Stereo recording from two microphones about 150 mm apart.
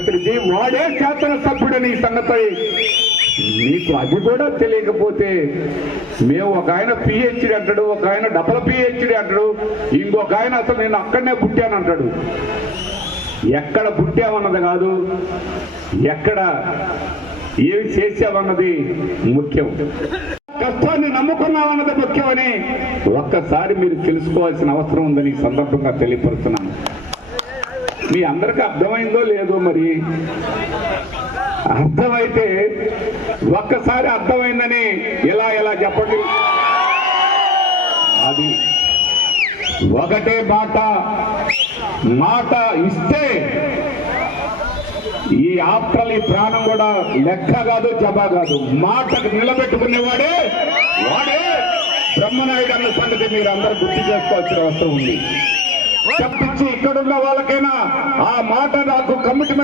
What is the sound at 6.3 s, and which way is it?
A man's voice, 40° right (ahead or behind).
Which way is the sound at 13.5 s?
45° right (ahead or behind).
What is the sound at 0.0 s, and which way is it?
A man's voice, 45° right (ahead or behind).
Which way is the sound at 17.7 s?
45° right (ahead or behind).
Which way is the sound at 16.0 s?
40° right (ahead or behind).